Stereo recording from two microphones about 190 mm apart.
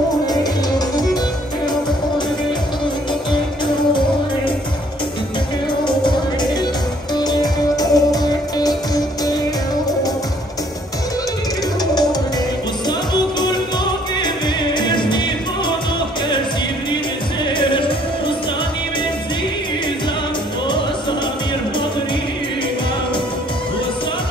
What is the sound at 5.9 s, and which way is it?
Music, 25° left (ahead or behind).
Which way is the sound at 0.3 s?
20° left (ahead or behind).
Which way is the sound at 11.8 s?
20° left (ahead or behind).